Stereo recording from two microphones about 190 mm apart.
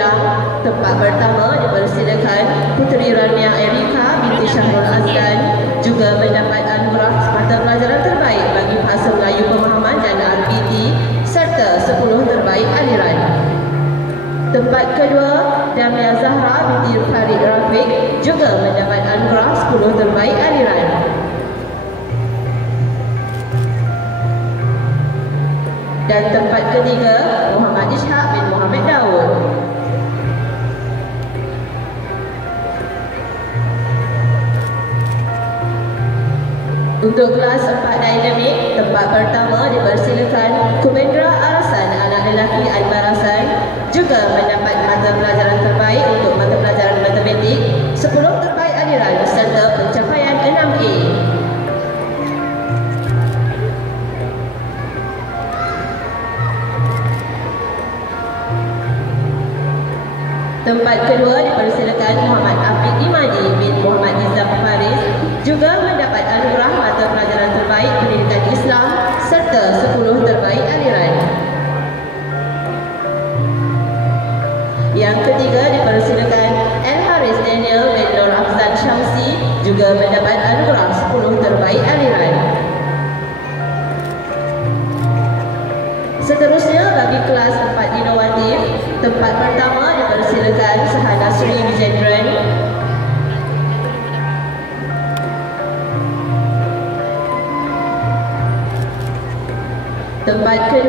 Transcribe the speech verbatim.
Tempat pertama dipersilakan Puteri Rania Erika binti Syahrul Azlan juga mendapat anugerah mata pelajaran terbaik bagi Bahasa Melayu Pemahaman dan R B T serta sepuluh terbaik aliran. Tempat kedua Damia Zahra binti Farid Rafiq juga mendapat anugerah sepuluh terbaik aliran. Dan tempat ketiga Muhammad Ishaq bin Muhammad Daud. Untuk kelas empat dinamik, tempat pertama dipersilakan Kumendra Arasan anak lelaki Al-Barasan juga mendapat mata pelajaran terbaik untuk mata pelajaran matematik, sepuluh terbaik aliran serta pencapaian enam A. Tempat kedua dipersilakan Muhammad Afiq Imadi bin Muhammad Nizam Faris juga mendapat anugerah mata pelajaran terbaik pendidikan Islam serta sepuluh terbaik aliran. Yang ketiga dipersilakan El Haris Daniel bin Nur Afzan Syamsi juga mendapat anugerah sepuluh terbaik aliran. Seterusnya bagi kelas empat inovatif, tempat pertama dipersilakan Sahana Sri Vijendran. Tempat kedua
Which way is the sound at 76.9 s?
55° left (ahead or behind).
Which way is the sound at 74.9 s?
55° left (ahead or behind).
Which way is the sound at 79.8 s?
55° left (ahead or behind).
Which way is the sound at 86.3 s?
60° left (ahead or behind).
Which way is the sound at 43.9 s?
55° left (ahead or behind).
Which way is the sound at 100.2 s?
55° left (ahead or behind).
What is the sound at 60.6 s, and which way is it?
A woman's voice, 55° left (ahead or behind).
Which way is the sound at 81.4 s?
55° left (ahead or behind).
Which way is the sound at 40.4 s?
55° left (ahead or behind).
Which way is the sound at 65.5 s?
55° left (ahead or behind).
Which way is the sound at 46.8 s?
55° left (ahead or behind).